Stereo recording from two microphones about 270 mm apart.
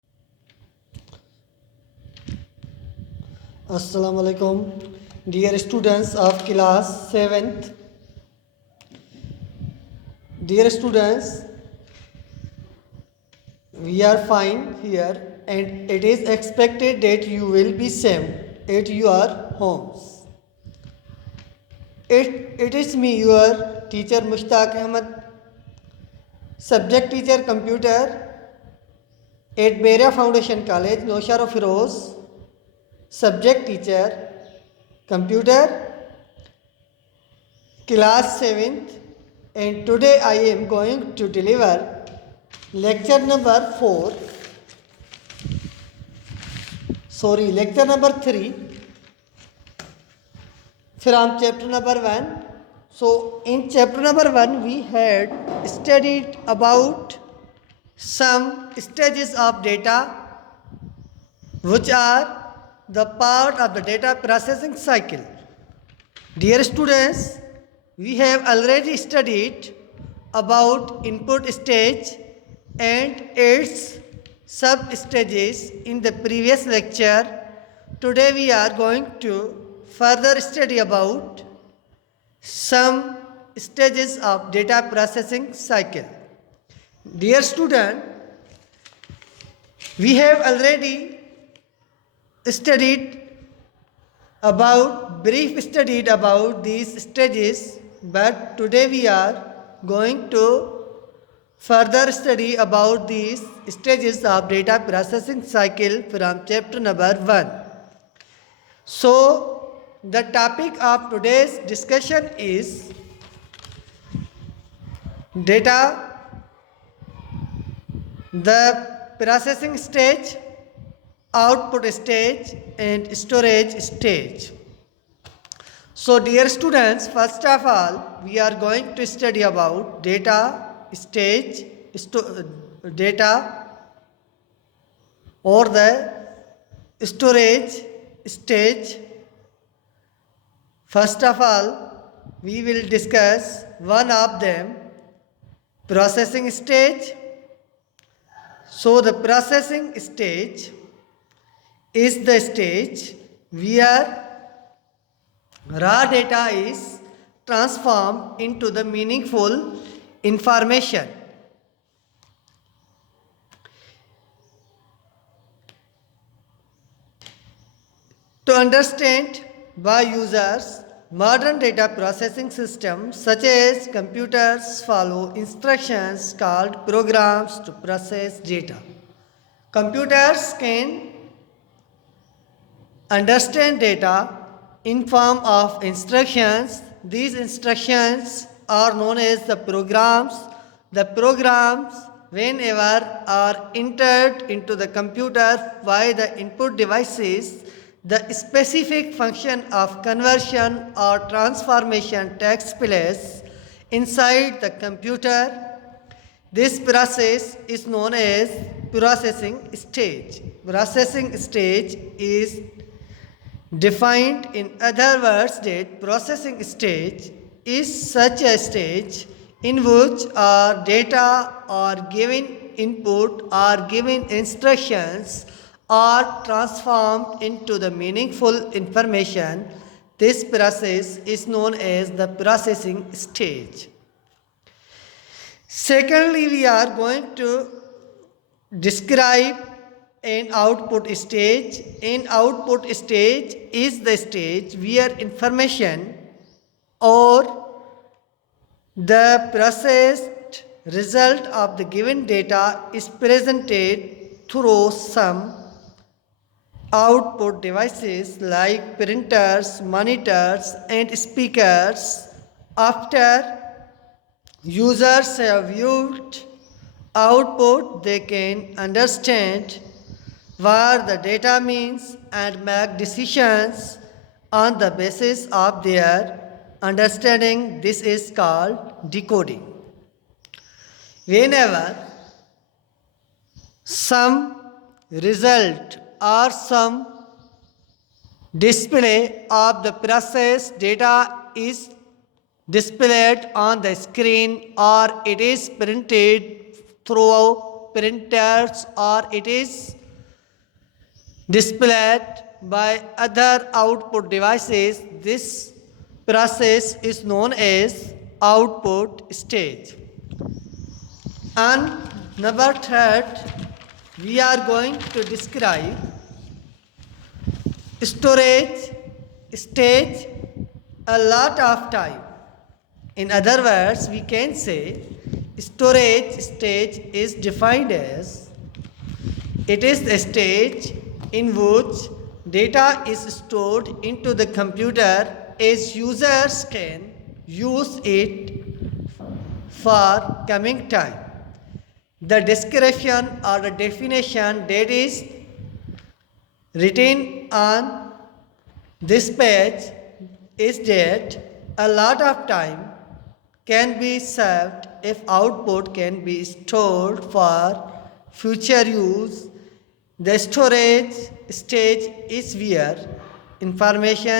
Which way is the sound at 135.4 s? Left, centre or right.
Left.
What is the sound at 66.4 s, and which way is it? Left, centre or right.
A man's voice, left.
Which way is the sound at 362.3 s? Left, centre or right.
Left.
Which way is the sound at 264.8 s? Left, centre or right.
Left.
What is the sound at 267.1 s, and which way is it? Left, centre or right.
A woman's voice, left.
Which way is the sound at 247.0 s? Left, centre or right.
Left.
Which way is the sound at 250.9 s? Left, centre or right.
Left.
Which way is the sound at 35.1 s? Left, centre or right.
Left.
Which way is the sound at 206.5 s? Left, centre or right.
Left.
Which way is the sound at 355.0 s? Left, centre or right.
Left.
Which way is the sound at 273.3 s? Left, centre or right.
Left.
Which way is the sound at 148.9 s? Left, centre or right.
Left.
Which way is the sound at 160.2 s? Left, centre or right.
Left.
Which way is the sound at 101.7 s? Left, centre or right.
Left.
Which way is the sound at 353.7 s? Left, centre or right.
Left.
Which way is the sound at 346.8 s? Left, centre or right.
Left.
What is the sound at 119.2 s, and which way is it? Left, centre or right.
A man's voice, left.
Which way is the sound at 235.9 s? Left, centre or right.
Left.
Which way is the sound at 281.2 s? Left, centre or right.
Left.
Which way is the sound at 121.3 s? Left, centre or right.
Left.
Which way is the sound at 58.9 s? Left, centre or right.
Left.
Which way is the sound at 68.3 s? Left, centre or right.
Left.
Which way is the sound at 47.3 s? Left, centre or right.
Left.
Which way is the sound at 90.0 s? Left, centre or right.
Left.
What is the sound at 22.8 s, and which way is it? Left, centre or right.
A woman's voice, left.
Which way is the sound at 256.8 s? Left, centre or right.
Left.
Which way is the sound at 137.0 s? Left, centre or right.
Left.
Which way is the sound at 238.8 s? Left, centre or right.
Left.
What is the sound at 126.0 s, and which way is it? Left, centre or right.
A man's voice, left.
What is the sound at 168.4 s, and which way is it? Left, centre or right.
A woman's voice, left.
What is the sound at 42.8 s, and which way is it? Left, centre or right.
A woman's voice, left.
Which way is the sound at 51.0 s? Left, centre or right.
Left.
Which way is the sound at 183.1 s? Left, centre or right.
Left.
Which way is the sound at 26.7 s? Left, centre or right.
Left.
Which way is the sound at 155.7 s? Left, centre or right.
Left.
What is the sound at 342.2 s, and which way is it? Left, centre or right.
Speech, left.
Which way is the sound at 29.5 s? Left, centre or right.
Left.